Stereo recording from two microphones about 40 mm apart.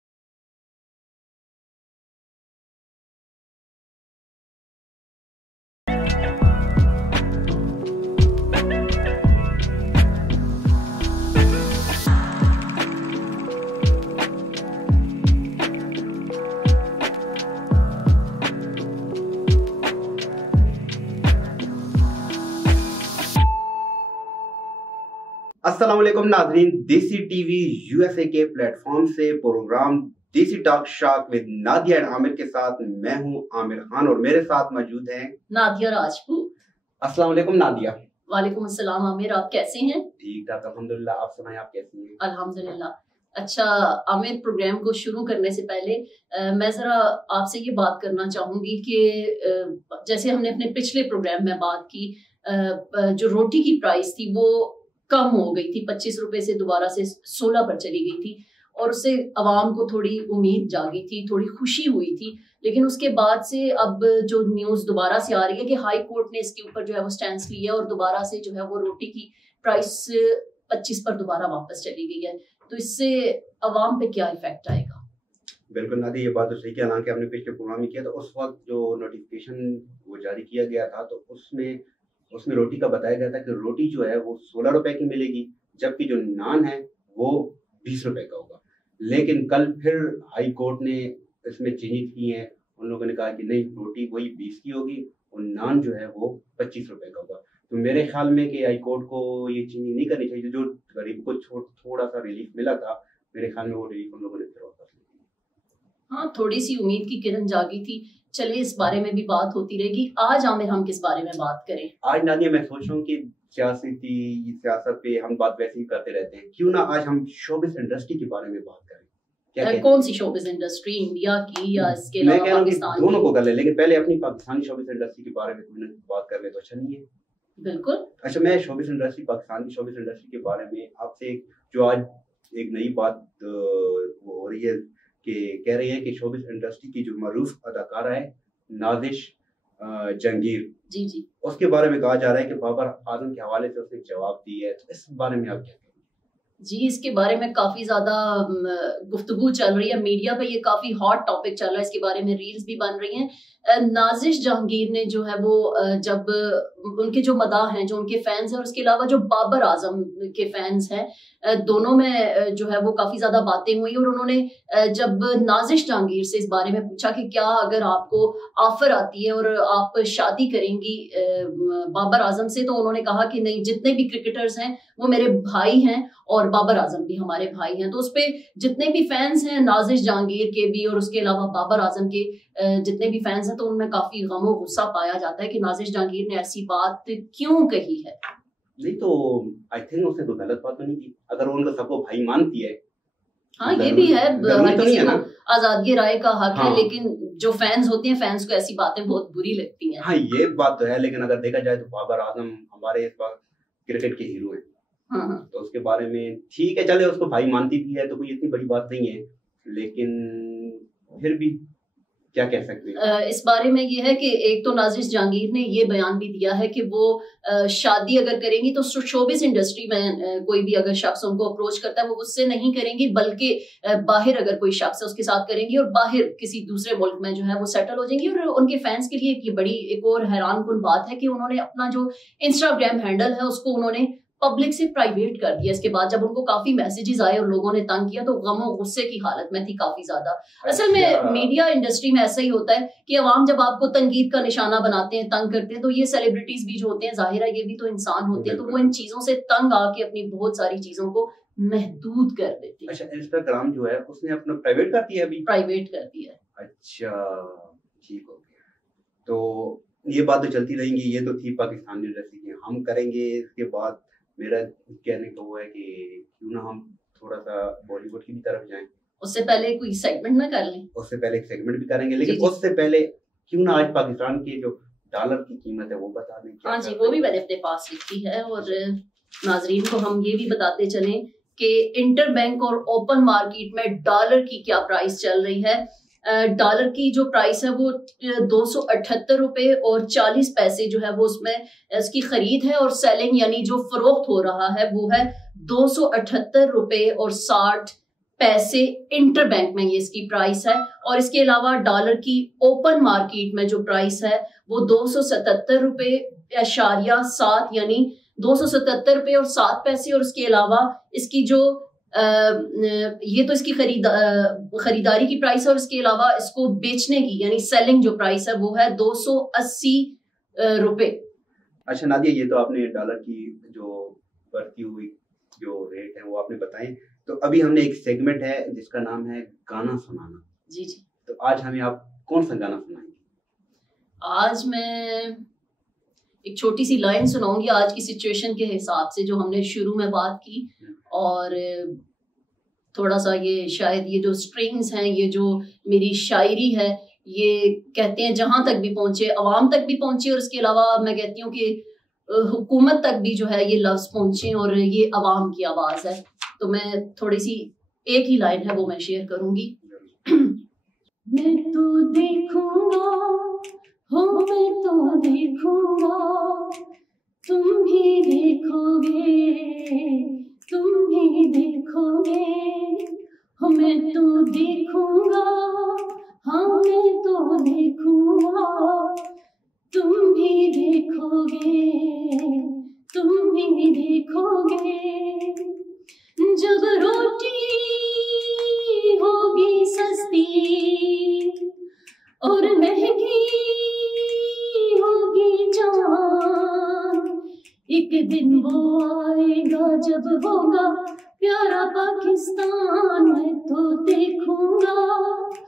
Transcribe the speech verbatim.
अस्सलामुअलैकुम नाज़रीन, देसी टीवी यूएसए के प्लेटफॉर्म से प्रोग्राम देसी talk shock with Nadia and Aamir के साथ मैं हूं आमिर खान और मेरे साथ मौजूद हैं नादिया राजपूत। अस्सलामुअलैकुम नादिया। वालेकुम अस्सलाम आमिर, आप कैसे हैं? ठीक ठाक अल्हम्दुलिल्लाह, आप सुनाएं आप कैसी हैं? अल्हम्दुलिल्लाह। अच्छा आमिर, प्रोग्राम को शुरू करने से पहले आ, मैं जरा आपसे ये बात करना चाहूंगी कि जैसे हमने अपने पिछले प्रोग्राम में बात की, आ, जो रोटी की प्राइस थी वो कम हो गई थी, पच्चीस रुपए से दोबारा से सोलह पर चली गई थी और उससे अवाम को थोड़ी उम्मीद जागी थी, थोड़ी खुशी हुई थी। लेकिन उसके बाद से अब जो न्यूज़ दोबारा से आ रही है कि हाई कोर्ट ने इसके ऊपर जो है वो स्टैंड लिया और दोबारा से जो है वो रोटी की प्राइस पच्चीस पर दोबारा वापस चली गई है, तो इससे अवाम पे क्या इफेक्ट आएगा? बिल्कुल नादी, ये बात तो सही कहना कि हमने पिछले प्रोग्राम में किया, तो उस वक्त जो नोटिफिकेशन वो जारी किया गया था तो उसमें उसमें रोटी का बताया गया था कि रोटी जो है वो सोलह रुपए की मिलेगी, जबकि जो नान है वो बीस रुपए का होगा। लेकिन कल फिर हाई कोर्ट ने इसमें चेंजेस किए हैं, उन लोगों ने कहा कि नहीं, रोटी वही बीस की होगी और नान जो है वो पच्चीस रुपए का होगा। तो मेरे ख्याल में कि हाई कोर्ट को ये चेंज नहीं करनी चाहिए, जो गरीब को थो, थोड़ा सा रिलीफ मिला था, मेरे ख्याल में वो रिलीफ उन लोगों ने फिर वापस ले लिया। हाँ, थोड़ी सी उम्मीद की किरण जागी थी। चलिए इस बारे में भी बात होती रहेगी। आज आमिर हम किस बारे में बात करें? आज नादिया मैं सोच रहा हूँ कि सियासती सियासत पे हम बात वैसे ही करते रहते हैं, क्यों ना आज हम शोबिज़ इंडस्ट्री के बारे में बात करें। क्या आ, कौन सी शोबिज़ इंडस्ट्री, इंडिया की या इसके अलावा पाकिस्तान की? दोनों को कर ले, लेकिन पहले अपनी पाकिस्तानी शोबिज़ इंडस्ट्री के बारे में बात कर ले तो अच्छा नहीं है? बिल्कुल। अच्छा, मैं शोबिज़ इंडस्ट्री, पाकिस्तान की शोबिज़ इंडस्ट्री के बारे में आपसे जो आज एक नई बात हो रही है कि कह रही है कि शोबिज़ इंडस्ट्री की जो मारूफ अदाकारा है नादिश जंगीर, जी जी, उसके बारे में कहा जा रहा है कि बाबर आजम के हवाले से उसने जवाब दिया है, तो इस बारे में आप क्या कहेंगे? जी, इसके बारे में काफी ज्यादा गुफ्तगू चल रही है मीडिया पे, ये काफी हॉट टॉपिक चल रहा है, इसके बारे में रील्स भी बन रही हैं। नाजिश जहांगीर ने जो है वो जब उनके जो मदाह हैं, जो उनके फैंस हैं, और उसके अलावा जो बाबर आजम के फैंस हैं, दोनों में जो है वो काफी ज्यादा बातें हुई और उन्होंने जब नाजिश जहांगीर से इस बारे में पूछा कि क्या अगर आपको ऑफर आती है और आप शादी करेंगी बाबर आजम से, तो उन्होंने कहा कि नहीं, जितने भी क्रिकेटर्स हैं वो मेरे भाई हैं और बाबर आजम भी हमारे भाई हैं। तो उस पे जितने भी फैंस हैं नाजिश जहांगीर के भी और उसके अलावा बाबर आजम के जितने भी फैंस हैं, तो उनमें काफी गम गुस्सा पाया जाता है कि नाजिश जहांगीर ने ऐसी बात क्यों कही है। नहीं तो आई थिंक उसने तो गलत बात नहीं की, अगर उनको सबको भाई मानती है। हाँ, ये भी है, हर किसी को आजादी राय का हक हाँ। है, लेकिन जो फैंस होते हैं, फैंस को ऐसी बातें बहुत बुरी लगती हैं। हाँ, ये बात तो है, लेकिन अगर देखा जाए तो बाबर आजम हमारे इस बार क्रिकेट के हीरो हैं। हाँ हाँ। तो उसके बारे में ठीक है, चले उसको भाई मानती भी है तो कोई इतनी बड़ी बात नहीं है, लेकिन फिर भी क्या कह सकते हैं इस बारे में? ये है कि एक तो नाज़िर जहांगीर ने ये बयान भी दिया है कि वो शादी अगर करेंगी तो शोबिस इंडस्ट्री में कोई भी अगर शख्स उनको अप्रोच करता है वो उससे नहीं करेंगी, बल्कि बाहर अगर कोई शख्स है उसके साथ करेंगी और बाहर किसी दूसरे मुल्क में जो है वो सेटल हो जाएंगी। और उनके फैंस के लिए एक बड़ी एक और हैरानकुन बात है कि उन्होंने अपना जो इंस्टाग्राम हैंडल है उसको उन्होंने पब्लिक से प्राइवेट कर दिया। इसके बाद जब उनको काफी मैसेजेस आए और लोगों ने तंग किया तो गम और गुस्से की हालत में थी काफी ज्यादा। असल में मीडिया इंडस्ट्री में ऐसा ही होता है कि अवाम जब आपको तनकीद का निशाना बनाते हैं, तंग करते हैं, तो ये सेलिब्रिटीज भी जो होते हैं जाहिर है ये भी तो इंसान होते हैं, तो वो इन चीजों से तंग आके अपनी बहुत सारी चीजों को महदूद कर देते हैं। अच्छा, इंस्टाग्राम जो है उसने अपना प्राइवेट कर दिया, अभी प्राइवेट कर दिया। अच्छा, ठीक हो गया। तो ये बात तो चलती रहेंगी, ये तो थी पाकिस्तान इंडस्ट्री की, हम करेंगे। इसके बाद मेरा कहने का वो है कि क्यों ना हम थोड़ा सा बॉलीवुड की भी तरफ जाएं। उससे पहले कोई सेगमेंट ना कर लें? उससे पहले एक सेगमेंट भी करेंगे, लेकिन उससे पहले क्यों ना आज पाकिस्तान की जो डॉलर की कीमत है वो बता दें। हाँ जी, वो भी मैंने अपने पास लिखी है और नाजरीन को हम ये भी बताते चलें कि इंटर बैंक और ओपन मार्केट में डॉलर की क्या प्राइस चल रही है। डॉलर की जो प्राइस है वो दो सौ अठहत्तर रुपए और चालीस पैसे जो है वो उसमें इसकी खरीद है और सेलिंग यानी जो फरोख्त हो रहा है वो है दो सौ अठहत्तर रुपए और साठ पैसे इंटर बैंक में ये इसकी प्राइस है। और इसके अलावा डॉलर की ओपन मार्केट में जो प्राइस है वो दो सौ सतहत्तर रुपए अशारिया सात यानी दो सौ सतहत्तर रुपए और सात पैसे। और इसके अलावा इसकी जो आ, ये तो इसकी खरीद खरीदारी की प्राइस है और इसके अलावा इसको बेचने की यानी सेलिंग जो प्राइस है वो है दो सौ अस्सी रुपए। अच्छा नादिया, ये तो आपने डॉलर की जो बढ़ती हुई जो रेट है वो आपने बताए। तो अभी हमने एक सेगमेंट है जिसका नाम है गाना सुनाना। जी जी, तो आज हमें आप कौन सा गाना सुनाएंगे? आज मैं एक छोटी सी लाइन सुनाऊंगी आज की सिचुएशन के हिसाब से जो हमने शुरू में बात की, और थोड़ा सा ये शायद ये जो स्ट्रिंग्स हैं, ये जो मेरी शायरी है, ये कहते हैं जहां तक भी पहुंचे, अवाम तक भी पहुंचे, और इसके अलावा मैं कहती हूँ कि हुकूमत तक भी जो है ये लफ्ज पहुंचे और ये अवाम की आवाज है। तो मैं थोड़ी सी एक ही लाइन है वो मैं शेयर करूंगी। मैं तो देखूंगा हो मैं तो देखूंगा, तुम भी देखोगे तुम भी देखोगे, हो मैं तो देखूंगा हाँ मैं तो देखूंगा, तुम भी देखोगे तुम भी देखोगे। जब रोटी होगी सस्ती और महंगी होगी जान, एक दिन वो आएगा जब होगा प्यारा पाकिस्तान। मैं तो देखूंगा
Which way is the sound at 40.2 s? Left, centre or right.
Right.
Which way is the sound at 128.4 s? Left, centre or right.
Right.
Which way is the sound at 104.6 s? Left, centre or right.
Right.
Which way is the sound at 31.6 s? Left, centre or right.
Right.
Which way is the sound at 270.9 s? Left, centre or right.
Right.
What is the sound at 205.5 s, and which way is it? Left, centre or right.
Speech, right.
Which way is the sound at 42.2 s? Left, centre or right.
Centre.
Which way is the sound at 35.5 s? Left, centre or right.
Centre.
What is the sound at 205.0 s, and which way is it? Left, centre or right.
Speech, centre.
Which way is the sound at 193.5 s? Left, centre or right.
Centre.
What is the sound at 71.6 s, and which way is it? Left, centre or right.
A woman's voice, centre.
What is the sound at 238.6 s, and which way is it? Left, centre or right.
Speech, centre.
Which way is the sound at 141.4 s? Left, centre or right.
Right.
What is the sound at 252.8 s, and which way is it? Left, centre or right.
A man's voice, centre.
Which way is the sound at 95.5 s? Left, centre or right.
Centre.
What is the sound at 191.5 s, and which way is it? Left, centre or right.
Speech, centre.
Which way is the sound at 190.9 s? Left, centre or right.
Centre.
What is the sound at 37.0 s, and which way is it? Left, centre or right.
Speech, centre.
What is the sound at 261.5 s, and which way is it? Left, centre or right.
Speech, centre.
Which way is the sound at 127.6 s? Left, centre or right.
Centre.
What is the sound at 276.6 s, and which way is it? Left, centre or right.
Speech, centre.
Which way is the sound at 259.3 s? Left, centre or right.
Right.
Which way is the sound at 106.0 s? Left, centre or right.
Centre.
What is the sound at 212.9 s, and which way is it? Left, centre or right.
A woman's voice, centre.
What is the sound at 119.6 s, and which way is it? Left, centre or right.
Speech, centre.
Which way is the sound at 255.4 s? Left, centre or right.
Centre.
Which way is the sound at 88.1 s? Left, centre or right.
Centre.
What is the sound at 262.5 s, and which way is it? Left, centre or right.
Speech, centre.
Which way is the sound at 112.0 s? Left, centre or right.
Right.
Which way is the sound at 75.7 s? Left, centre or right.
Right.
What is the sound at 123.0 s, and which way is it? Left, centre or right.
Speech, centre.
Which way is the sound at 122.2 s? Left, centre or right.
Centre.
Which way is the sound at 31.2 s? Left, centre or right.
Centre.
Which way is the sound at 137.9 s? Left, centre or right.
Centre.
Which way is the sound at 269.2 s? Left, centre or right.
Centre.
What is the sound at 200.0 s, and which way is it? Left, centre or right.
Speech, centre.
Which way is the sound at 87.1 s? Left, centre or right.
Right.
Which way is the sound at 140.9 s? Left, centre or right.
Centre.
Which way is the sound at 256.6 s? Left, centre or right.
Centre.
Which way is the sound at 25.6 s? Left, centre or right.
Right.